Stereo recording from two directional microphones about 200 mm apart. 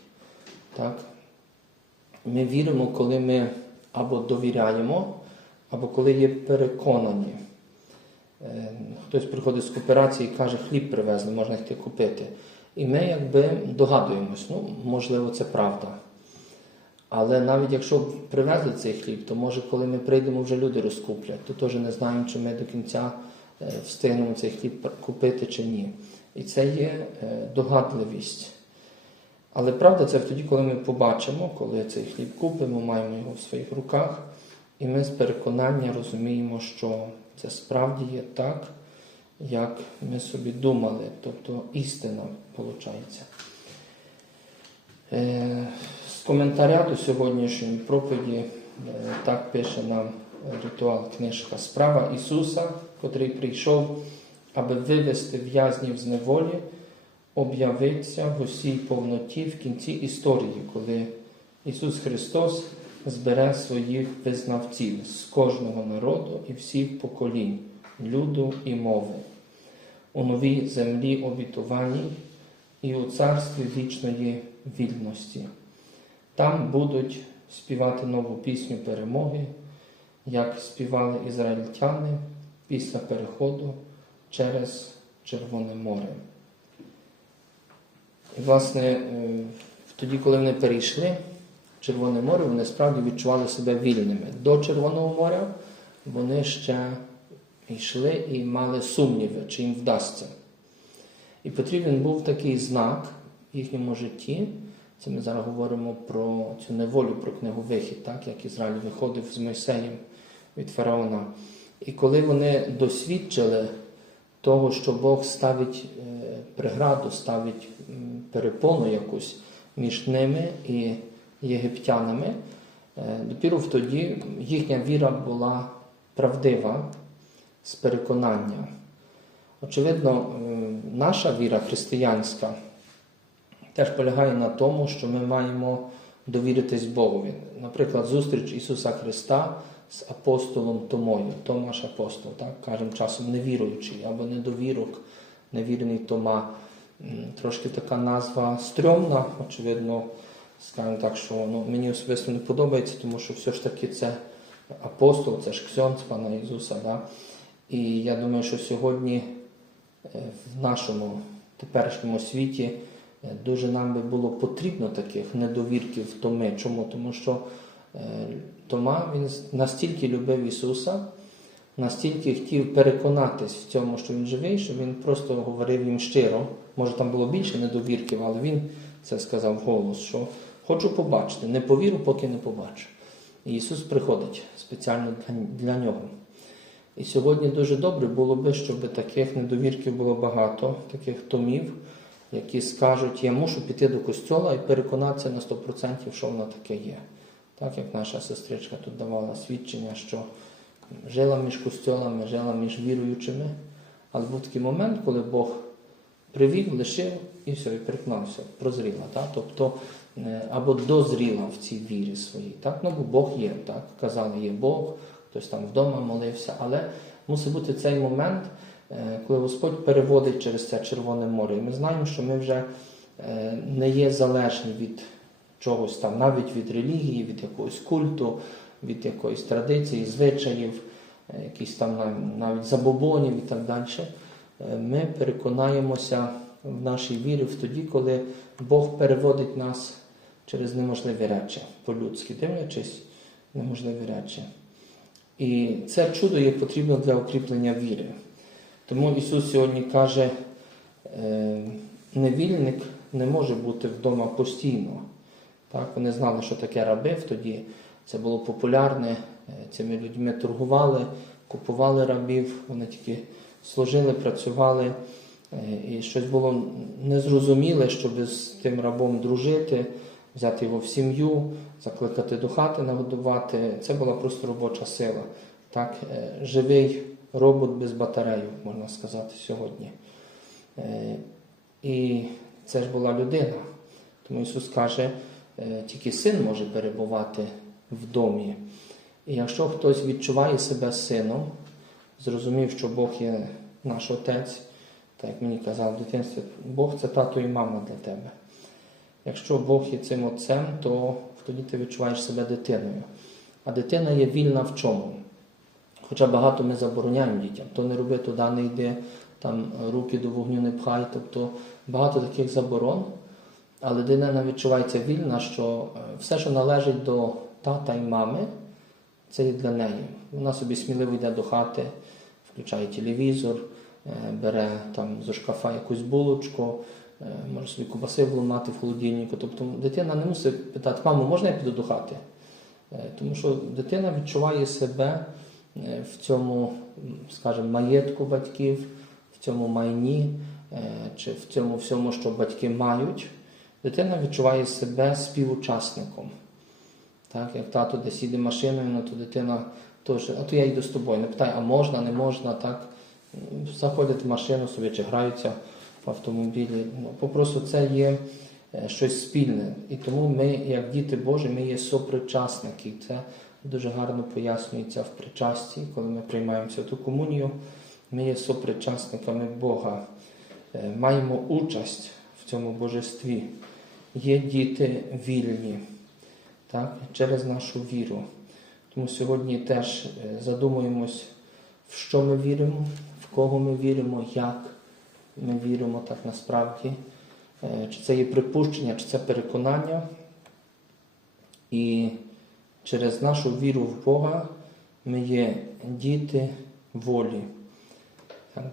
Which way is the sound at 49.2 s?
40° right (ahead or behind).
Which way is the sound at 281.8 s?
40° right (ahead or behind).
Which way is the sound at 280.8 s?
40° right (ahead or behind).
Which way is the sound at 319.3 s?
40° right (ahead or behind).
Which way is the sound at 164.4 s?
40° right (ahead or behind).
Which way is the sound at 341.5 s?
35° right (ahead or behind).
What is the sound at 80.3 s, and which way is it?
Speech, 40° right (ahead or behind).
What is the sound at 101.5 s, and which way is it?
Speech, 40° right (ahead or behind).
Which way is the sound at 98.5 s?
40° right (ahead or behind).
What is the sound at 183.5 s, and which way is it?
Speech, 35° right (ahead or behind).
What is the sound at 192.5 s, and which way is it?
Speech, 40° right (ahead or behind).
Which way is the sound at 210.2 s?
35° right (ahead or behind).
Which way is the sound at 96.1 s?
40° right (ahead or behind).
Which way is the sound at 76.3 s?
40° right (ahead or behind).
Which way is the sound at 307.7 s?
35° right (ahead or behind).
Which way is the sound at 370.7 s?
40° right (ahead or behind).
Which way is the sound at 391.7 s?
40° right (ahead or behind).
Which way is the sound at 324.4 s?
35° right (ahead or behind).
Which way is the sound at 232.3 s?
35° right (ahead or behind).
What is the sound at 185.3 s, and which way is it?
Speech, 40° right (ahead or behind).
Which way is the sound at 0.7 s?
40° right (ahead or behind).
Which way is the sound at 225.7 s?
40° right (ahead or behind).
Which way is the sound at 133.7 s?
40° right (ahead or behind).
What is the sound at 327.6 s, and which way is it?
Speech, 40° right (ahead or behind).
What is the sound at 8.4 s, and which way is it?
A man's voice, 40° right (ahead or behind).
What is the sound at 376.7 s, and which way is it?
Speech, 40° right (ahead or behind).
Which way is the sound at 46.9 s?
40° right (ahead or behind).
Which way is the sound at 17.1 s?
35° right (ahead or behind).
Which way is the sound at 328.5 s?
35° right (ahead or behind).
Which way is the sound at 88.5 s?
40° right (ahead or behind).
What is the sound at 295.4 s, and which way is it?
A man's voice, 40° right (ahead or behind).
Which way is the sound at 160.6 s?
40° right (ahead or behind).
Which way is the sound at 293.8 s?
40° right (ahead or behind).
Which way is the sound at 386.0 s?
35° right (ahead or behind).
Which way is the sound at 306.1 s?
35° right (ahead or behind).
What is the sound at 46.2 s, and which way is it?
Speech, 40° right (ahead or behind).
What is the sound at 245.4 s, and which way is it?
Speech, 40° right (ahead or behind).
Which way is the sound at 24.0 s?
35° right (ahead or behind).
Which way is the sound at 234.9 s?
35° right (ahead or behind).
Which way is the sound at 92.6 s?
35° right (ahead or behind).